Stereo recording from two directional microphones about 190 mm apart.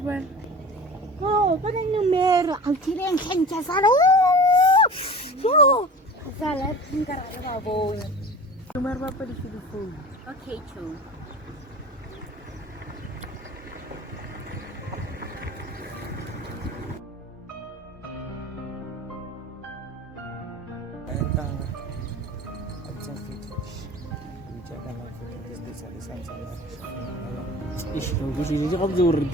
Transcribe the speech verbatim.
Oh, parang numero. Ang kireng kenya sana. Oh, yo. Salat tinggal ada bau. Nomor berapa di situ? Okay, cu. Entang. Absen fit. Bicara dengan fit. Bisa bisa sama. Ish, bagus ini kok absurd.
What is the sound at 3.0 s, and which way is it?
Speech, 20° left (ahead or behind).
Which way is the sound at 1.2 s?
35° right (ahead or behind).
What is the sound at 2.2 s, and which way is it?
Speech, 20° right (ahead or behind).